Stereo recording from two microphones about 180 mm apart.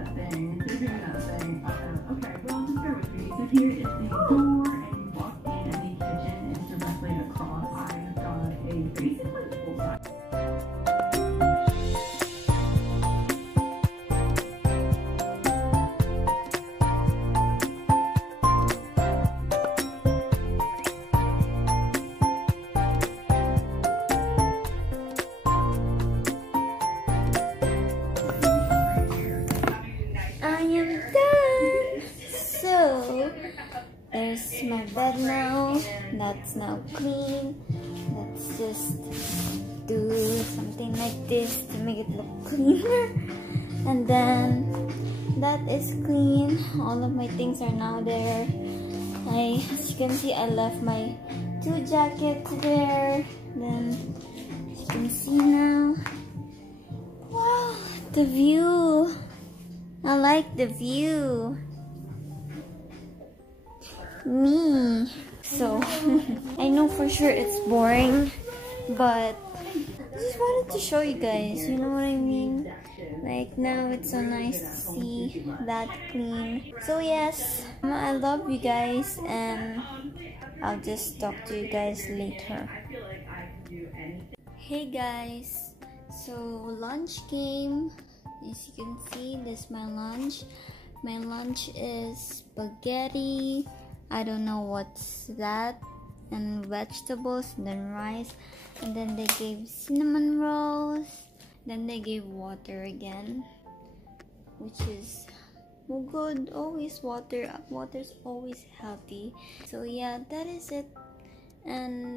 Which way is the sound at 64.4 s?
Centre (ahead or behind).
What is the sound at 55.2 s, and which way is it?
Female singing, 50° left (ahead or behind).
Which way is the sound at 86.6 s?
15° left (ahead or behind).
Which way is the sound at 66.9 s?
15° right (ahead or behind).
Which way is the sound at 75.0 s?
Centre (ahead or behind).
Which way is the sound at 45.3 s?
15° left (ahead or behind).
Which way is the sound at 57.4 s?
35° left (ahead or behind).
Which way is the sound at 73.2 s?
50° left (ahead or behind).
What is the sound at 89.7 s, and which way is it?
Music, 25° left (ahead or behind).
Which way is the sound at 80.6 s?
Centre (ahead or behind).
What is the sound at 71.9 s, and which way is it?
Music, 10° left (ahead or behind).